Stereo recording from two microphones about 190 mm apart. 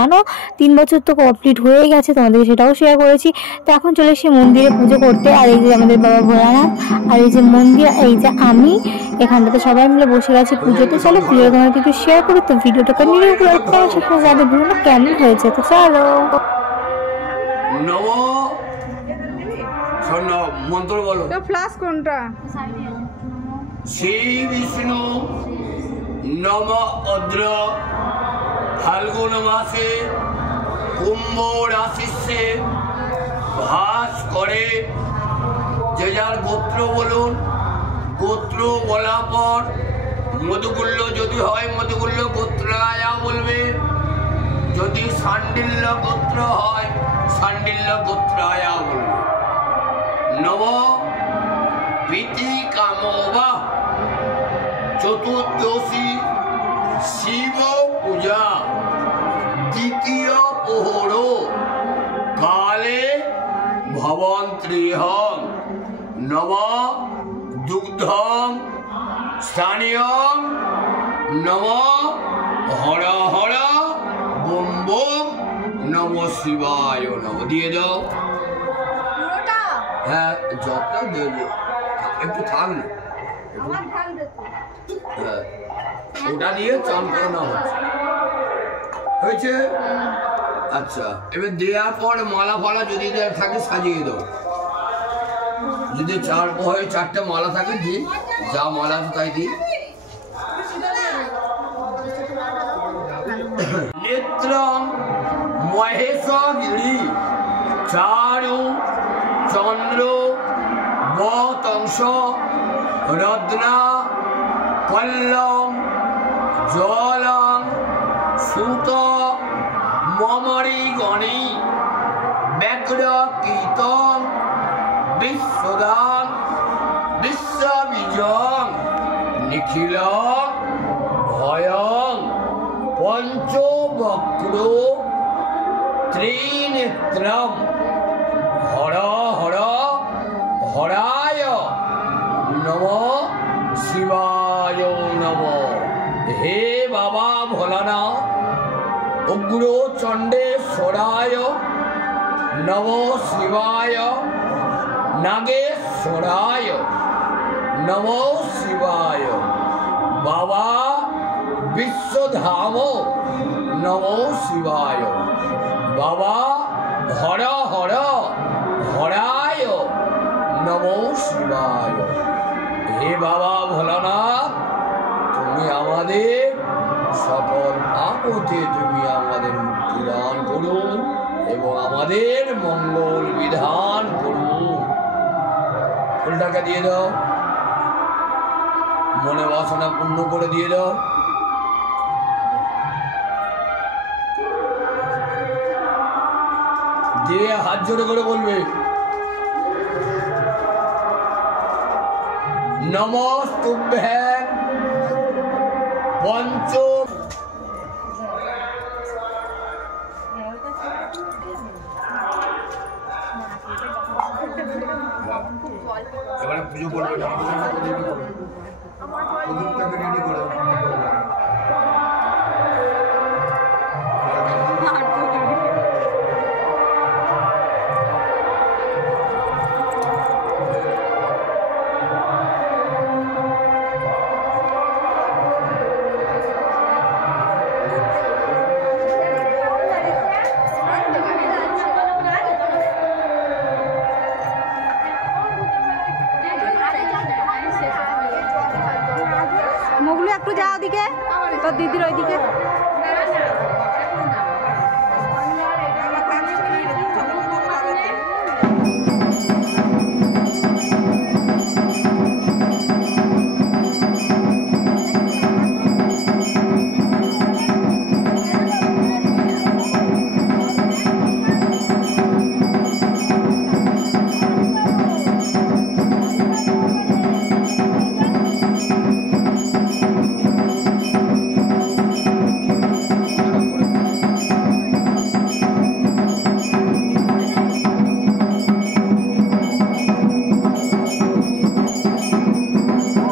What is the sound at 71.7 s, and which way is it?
A man's voice, 30° right (ahead or behind).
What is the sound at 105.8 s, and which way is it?
A man's voice, 20° right (ahead or behind).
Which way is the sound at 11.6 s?
45° left (ahead or behind).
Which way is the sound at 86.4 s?
60° right (ahead or behind).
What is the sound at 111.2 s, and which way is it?
A man's voice, 20° right (ahead or behind).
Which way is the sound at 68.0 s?
10° right (ahead or behind).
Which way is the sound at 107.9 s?
25° right (ahead or behind).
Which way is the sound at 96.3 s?
20° right (ahead or behind).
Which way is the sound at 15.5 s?
45° left (ahead or behind).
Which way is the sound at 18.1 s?
10° left (ahead or behind).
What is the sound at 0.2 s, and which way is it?
A woman's voice, 50° left (ahead or behind).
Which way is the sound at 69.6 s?
10° right (ahead or behind).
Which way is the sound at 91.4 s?
60° right (ahead or behind).